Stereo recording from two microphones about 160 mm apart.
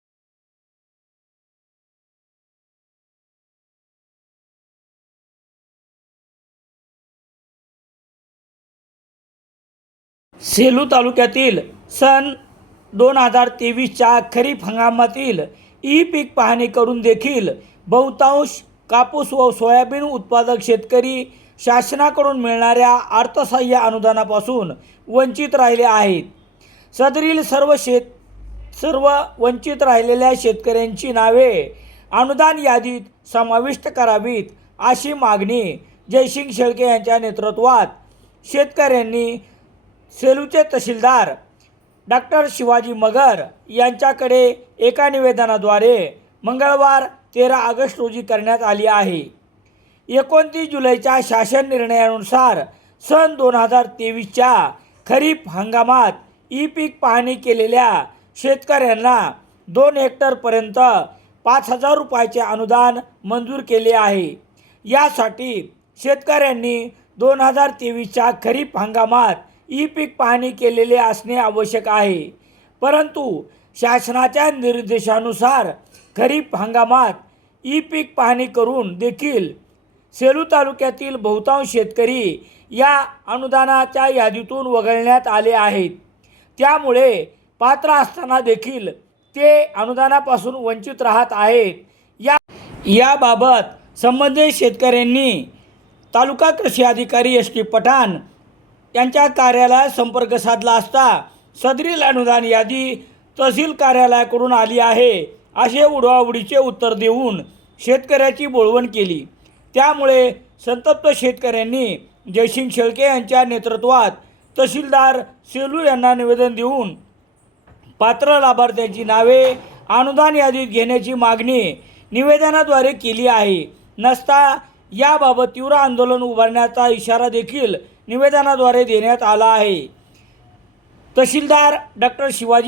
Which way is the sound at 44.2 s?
20° right (ahead or behind).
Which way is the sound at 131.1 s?
25° right (ahead or behind).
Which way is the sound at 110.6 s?
20° right (ahead or behind).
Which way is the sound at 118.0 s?
20° right (ahead or behind).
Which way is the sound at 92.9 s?
20° right (ahead or behind).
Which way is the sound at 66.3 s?
20° right (ahead or behind).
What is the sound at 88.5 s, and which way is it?
Music, 20° right (ahead or behind).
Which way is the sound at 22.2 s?
15° right (ahead or behind).